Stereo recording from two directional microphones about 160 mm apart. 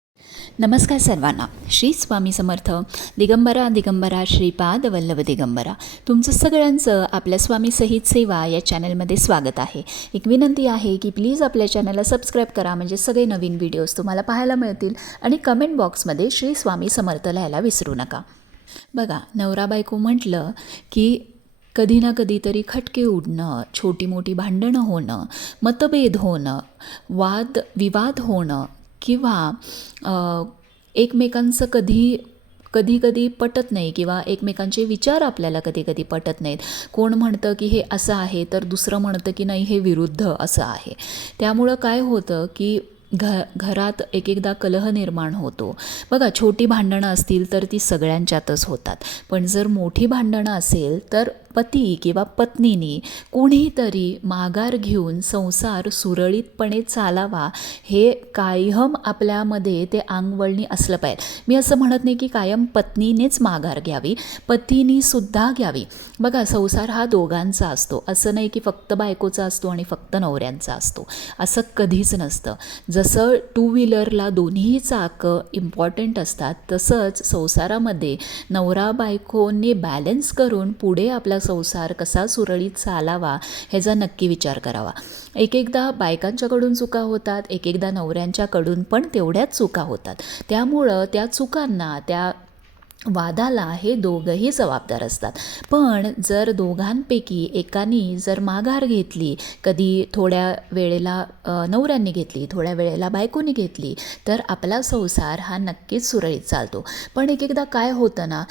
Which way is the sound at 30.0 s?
35° right (ahead or behind).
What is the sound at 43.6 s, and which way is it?
A woman's voice, 40° right (ahead or behind).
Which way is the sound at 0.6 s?
40° right (ahead or behind).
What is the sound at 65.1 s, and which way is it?
A woman's voice, 35° right (ahead or behind).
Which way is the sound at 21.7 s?
35° right (ahead or behind).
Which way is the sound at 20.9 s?
50° right (ahead or behind).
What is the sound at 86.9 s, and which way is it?
A woman's voice, 30° right (ahead or behind).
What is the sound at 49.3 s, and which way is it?
A woman's voice, 40° right (ahead or behind).